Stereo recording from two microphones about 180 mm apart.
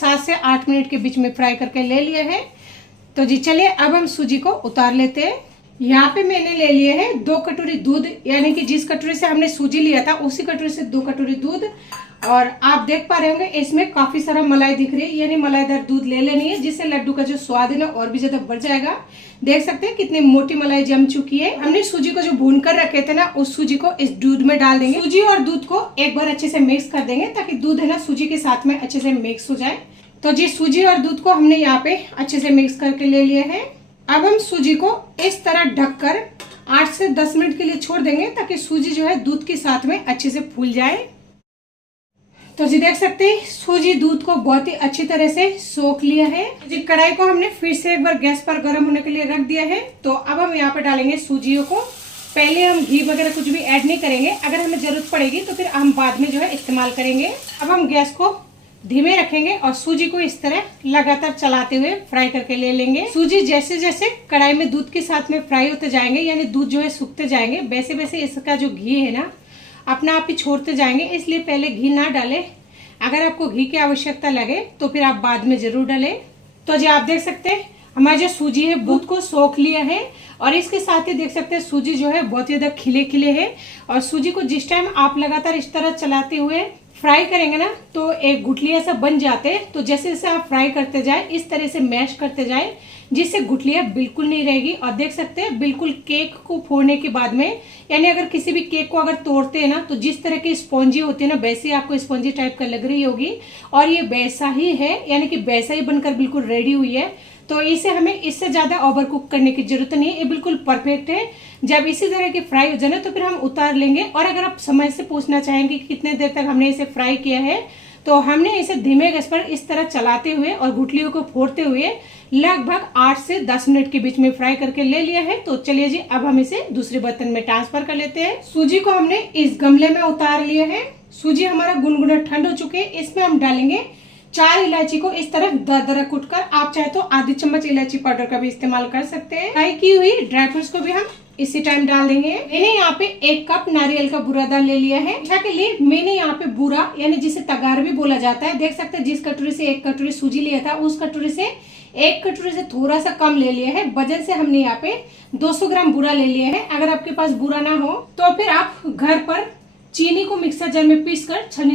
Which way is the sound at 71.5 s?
45° left (ahead or behind).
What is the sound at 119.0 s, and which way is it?
A woman's voice, 40° left (ahead or behind).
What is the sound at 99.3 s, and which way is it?
A woman's voice, 35° left (ahead or behind).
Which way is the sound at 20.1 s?
50° left (ahead or behind).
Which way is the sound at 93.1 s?
35° left (ahead or behind).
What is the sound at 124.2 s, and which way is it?
A woman's voice, 40° left (ahead or behind).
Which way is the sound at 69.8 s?
40° left (ahead or behind).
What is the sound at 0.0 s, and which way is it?
Speech, 50° left (ahead or behind).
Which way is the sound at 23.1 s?
60° left (ahead or behind).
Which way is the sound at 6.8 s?
45° left (ahead or behind).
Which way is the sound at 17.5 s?
45° left (ahead or behind).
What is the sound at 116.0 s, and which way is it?
A woman's voice, 35° left (ahead or behind).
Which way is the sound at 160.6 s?
30° left (ahead or behind).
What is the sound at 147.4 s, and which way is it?
A woman's voice, 35° left (ahead or behind).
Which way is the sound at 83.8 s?
40° left (ahead or behind).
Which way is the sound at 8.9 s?
55° left (ahead or behind).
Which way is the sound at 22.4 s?
60° left (ahead or behind).